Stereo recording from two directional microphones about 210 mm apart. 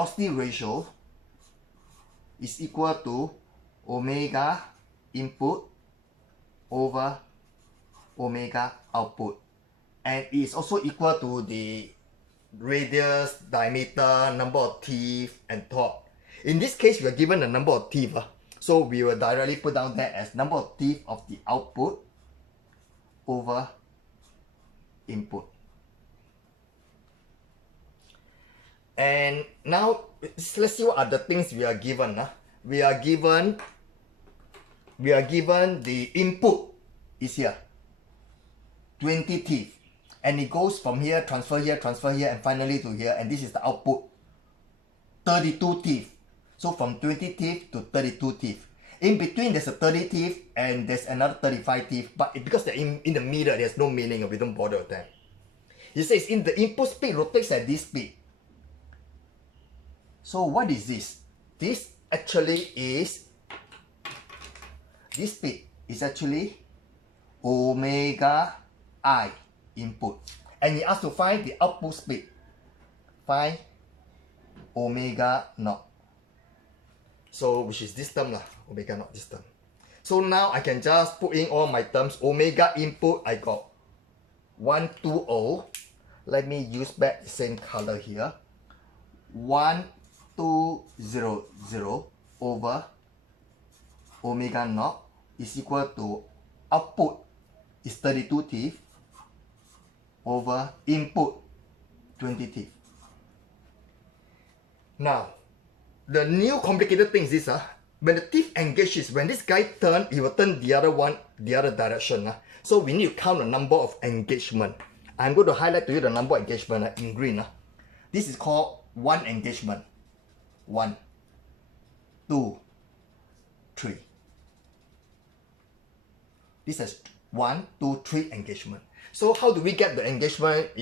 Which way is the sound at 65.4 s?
25° left (ahead or behind).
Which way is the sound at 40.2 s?
30° left (ahead or behind).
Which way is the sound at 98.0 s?
20° left (ahead or behind).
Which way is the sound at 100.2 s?
20° left (ahead or behind).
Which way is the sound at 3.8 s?
15° left (ahead or behind).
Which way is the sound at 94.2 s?
15° left (ahead or behind).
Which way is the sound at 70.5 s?
25° left (ahead or behind).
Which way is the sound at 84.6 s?
25° left (ahead or behind).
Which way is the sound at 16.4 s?
35° left (ahead or behind).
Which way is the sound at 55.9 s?
30° left (ahead or behind).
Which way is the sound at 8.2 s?
15° left (ahead or behind).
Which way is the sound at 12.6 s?
45° left (ahead or behind).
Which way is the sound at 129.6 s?
25° left (ahead or behind).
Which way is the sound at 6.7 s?
15° left (ahead or behind).